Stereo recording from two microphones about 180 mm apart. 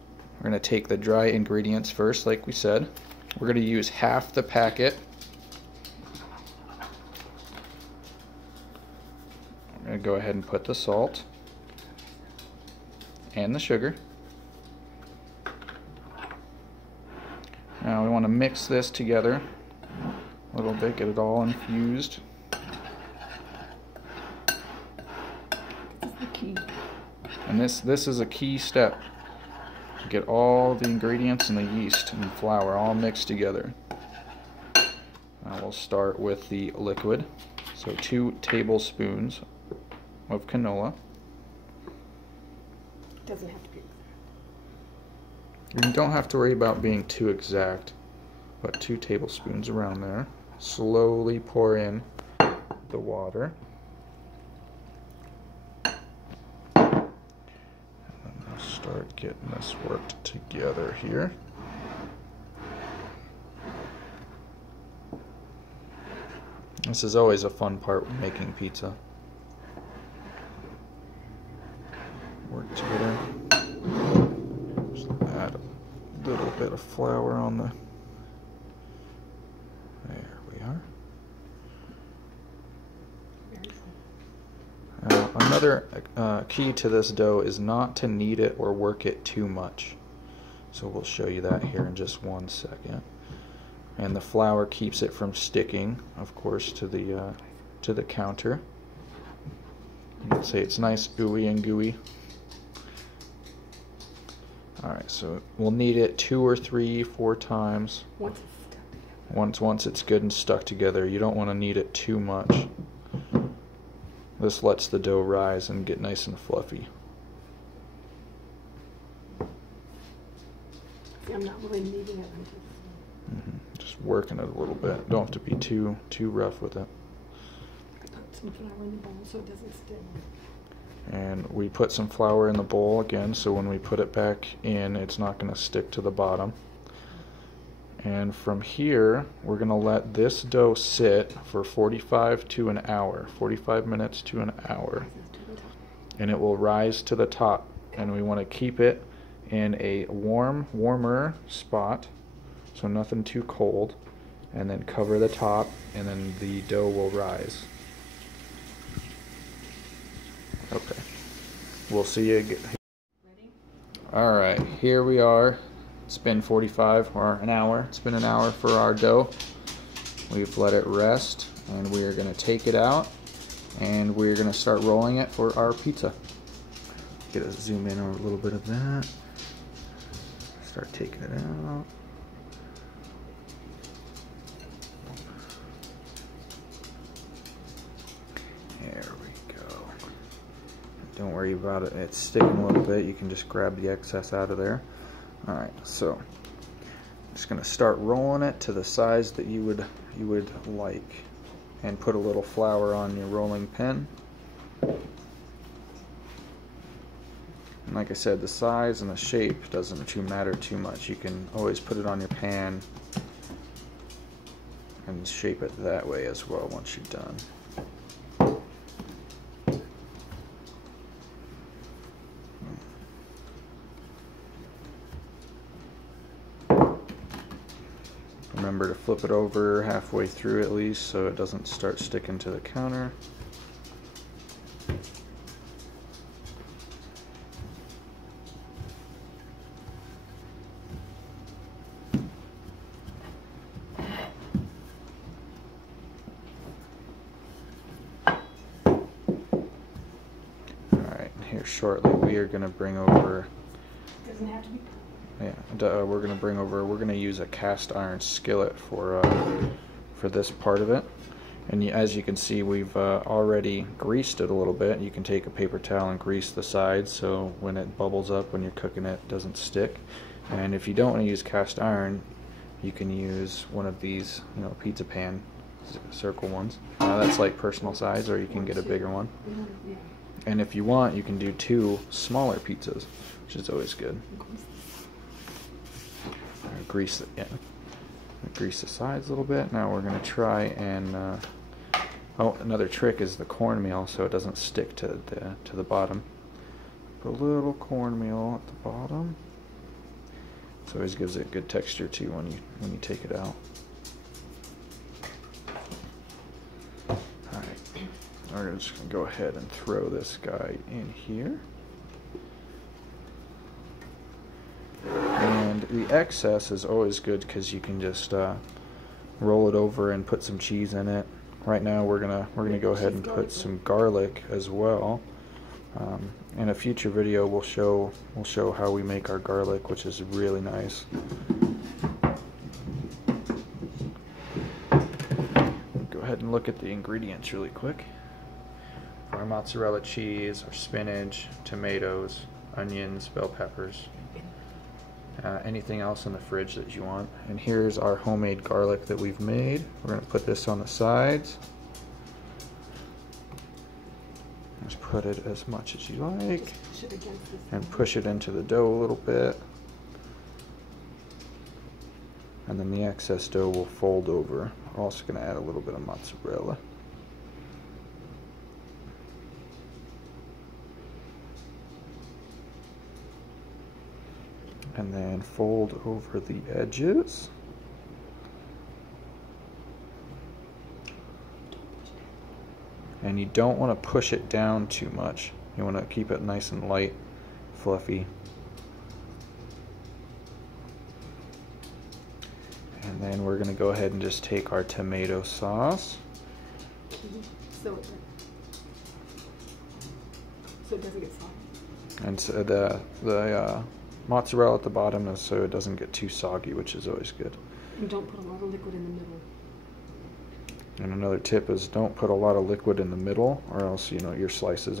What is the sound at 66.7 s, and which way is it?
Speech, 20° left (ahead or behind).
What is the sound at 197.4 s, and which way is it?
Speech, 20° left (ahead or behind).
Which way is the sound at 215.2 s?
15° left (ahead or behind).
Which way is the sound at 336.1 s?
5° left (ahead or behind).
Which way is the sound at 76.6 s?
15° left (ahead or behind).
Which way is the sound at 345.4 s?
15° left (ahead or behind).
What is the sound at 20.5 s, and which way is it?
Speech, centre (ahead or behind).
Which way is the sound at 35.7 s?
Centre (ahead or behind).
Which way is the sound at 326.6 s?
10° left (ahead or behind).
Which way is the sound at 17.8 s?
Centre (ahead or behind).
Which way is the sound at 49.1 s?
20° left (ahead or behind).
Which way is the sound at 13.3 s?
Centre (ahead or behind).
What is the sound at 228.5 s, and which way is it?
Speech, 10° left (ahead or behind).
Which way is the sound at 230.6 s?
15° left (ahead or behind).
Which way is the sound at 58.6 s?
10° left (ahead or behind).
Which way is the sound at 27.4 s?
Centre (ahead or behind).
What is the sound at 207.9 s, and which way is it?
Speech, 15° left (ahead or behind).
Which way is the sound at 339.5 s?
15° left (ahead or behind).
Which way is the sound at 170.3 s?
30° left (ahead or behind).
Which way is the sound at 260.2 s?
10° left (ahead or behind).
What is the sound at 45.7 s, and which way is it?
Speech, 25° left (ahead or behind).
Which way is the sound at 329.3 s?
Centre (ahead or behind).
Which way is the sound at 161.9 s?
10° left (ahead or behind).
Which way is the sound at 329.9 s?
10° left (ahead or behind).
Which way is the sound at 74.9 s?
15° left (ahead or behind).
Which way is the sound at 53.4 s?
5° left (ahead or behind).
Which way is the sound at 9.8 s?
Centre (ahead or behind).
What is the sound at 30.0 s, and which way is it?
Cutlery, centre (ahead or behind).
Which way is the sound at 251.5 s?
10° left (ahead or behind).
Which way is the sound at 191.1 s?
20° left (ahead or behind).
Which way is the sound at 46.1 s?
25° left (ahead or behind).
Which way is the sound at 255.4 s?
10° left (ahead or behind).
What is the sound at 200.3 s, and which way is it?
Speech, 15° left (ahead or behind).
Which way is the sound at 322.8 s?
10° left (ahead or behind).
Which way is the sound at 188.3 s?
25° left (ahead or behind).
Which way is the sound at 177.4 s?
20° left (ahead or behind).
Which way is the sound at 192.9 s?
20° left (ahead or behind).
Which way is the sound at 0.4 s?
10° left (ahead or behind).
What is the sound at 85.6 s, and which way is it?
Speech, 15° left (ahead or behind).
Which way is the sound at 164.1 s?
35° left (ahead or behind).